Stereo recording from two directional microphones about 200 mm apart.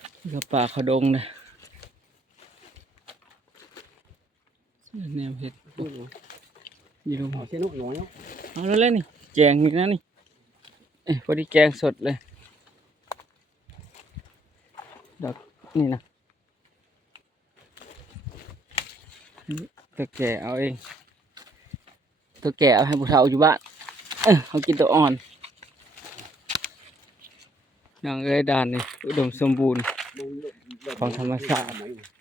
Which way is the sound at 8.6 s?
35° right (ahead or behind).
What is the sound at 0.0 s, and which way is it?
Speech, 35° right (ahead or behind).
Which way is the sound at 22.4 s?
20° right (ahead or behind).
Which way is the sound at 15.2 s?
15° left (ahead or behind).